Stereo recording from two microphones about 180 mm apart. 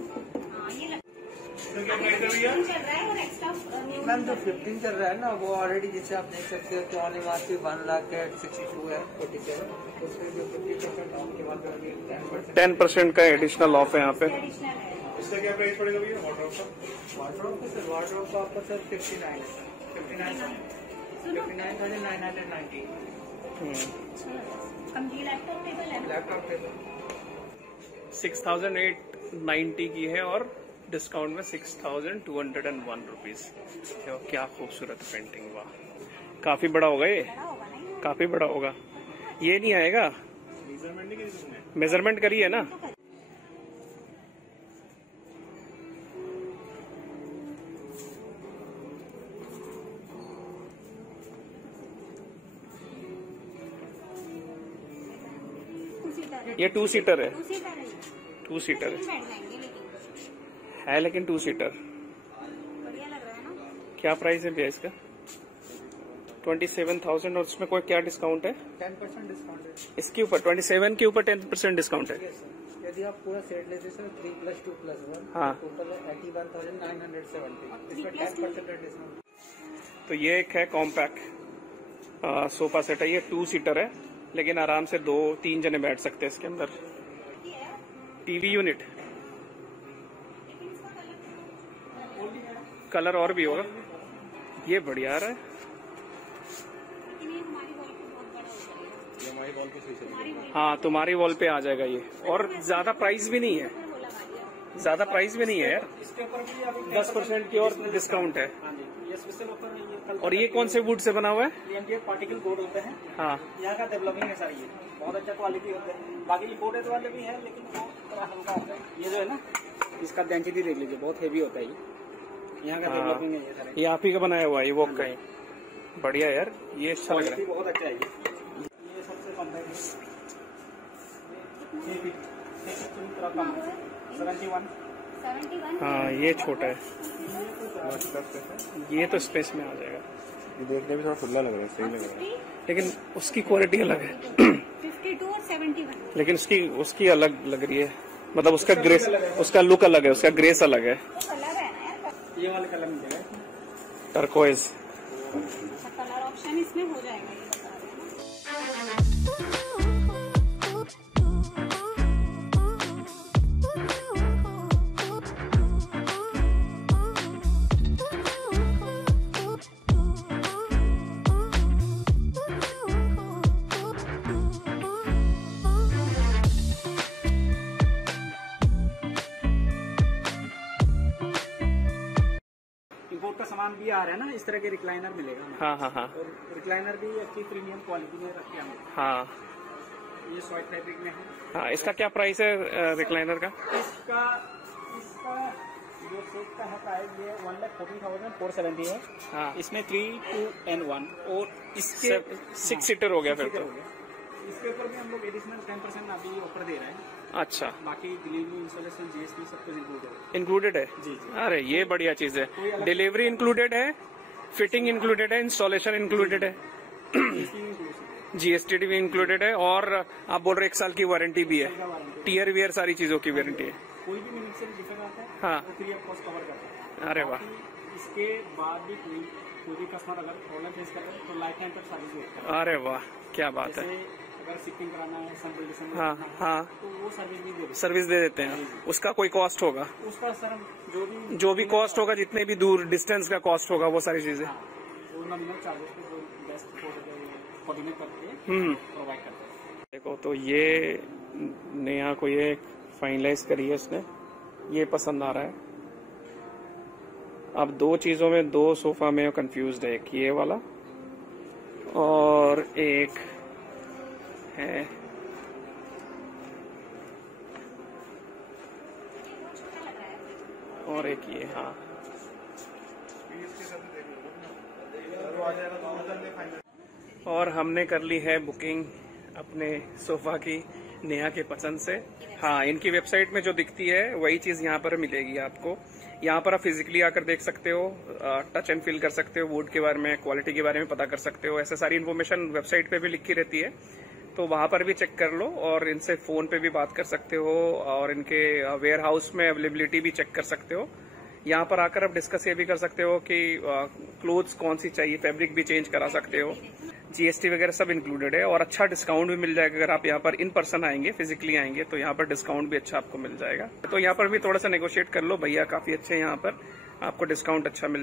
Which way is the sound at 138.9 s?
Centre (ahead or behind).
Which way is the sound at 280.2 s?
Centre (ahead or behind).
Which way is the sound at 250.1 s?
Centre (ahead or behind).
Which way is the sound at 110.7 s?
25° right (ahead or behind).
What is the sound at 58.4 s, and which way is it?
Speech, 5° right (ahead or behind).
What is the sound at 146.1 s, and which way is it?
Speech, 15° right (ahead or behind).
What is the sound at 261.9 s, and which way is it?
Mantra, 25° right (ahead or behind).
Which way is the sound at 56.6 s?
10° right (ahead or behind).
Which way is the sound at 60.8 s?
10° right (ahead or behind).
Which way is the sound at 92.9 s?
5° right (ahead or behind).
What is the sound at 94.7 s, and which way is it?
A man's voice, centre (ahead or behind).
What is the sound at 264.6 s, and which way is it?
Mantra, 10° right (ahead or behind).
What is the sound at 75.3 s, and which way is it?
Speech, centre (ahead or behind).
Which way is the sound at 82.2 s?
10° right (ahead or behind).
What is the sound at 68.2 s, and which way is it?
A man's voice, 10° right (ahead or behind).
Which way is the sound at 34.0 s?
Centre (ahead or behind).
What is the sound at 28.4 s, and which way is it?
Speech, centre (ahead or behind).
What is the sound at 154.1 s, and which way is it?
Speech, 5° right (ahead or behind).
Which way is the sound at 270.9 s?
Centre (ahead or behind).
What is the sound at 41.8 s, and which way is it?
A man's voice, 10° right (ahead or behind).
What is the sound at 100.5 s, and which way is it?
A man's voice, centre (ahead or behind).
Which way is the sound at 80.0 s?
5° right (ahead or behind).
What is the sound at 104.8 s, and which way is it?
A man's voice, centre (ahead or behind).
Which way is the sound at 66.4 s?
10° right (ahead or behind).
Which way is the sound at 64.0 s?
10° right (ahead or behind).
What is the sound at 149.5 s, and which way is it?
Speech, centre (ahead or behind).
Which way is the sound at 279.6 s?
10° right (ahead or behind).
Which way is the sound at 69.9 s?
15° right (ahead or behind).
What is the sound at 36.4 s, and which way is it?
A man's voice, 10° right (ahead or behind).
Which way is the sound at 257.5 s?
5° right (ahead or behind).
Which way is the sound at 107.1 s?
20° right (ahead or behind).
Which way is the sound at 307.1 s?
10° right (ahead or behind).